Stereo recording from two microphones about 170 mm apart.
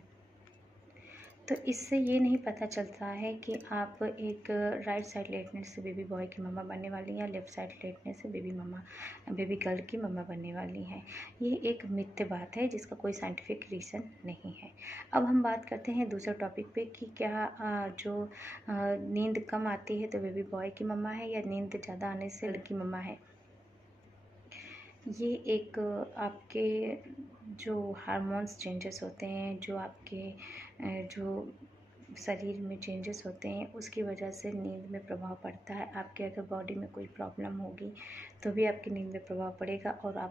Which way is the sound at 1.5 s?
15° right (ahead or behind).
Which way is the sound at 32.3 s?
15° right (ahead or behind).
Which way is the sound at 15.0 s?
15° right (ahead or behind).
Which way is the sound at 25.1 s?
15° right (ahead or behind).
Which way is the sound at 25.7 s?
Centre (ahead or behind).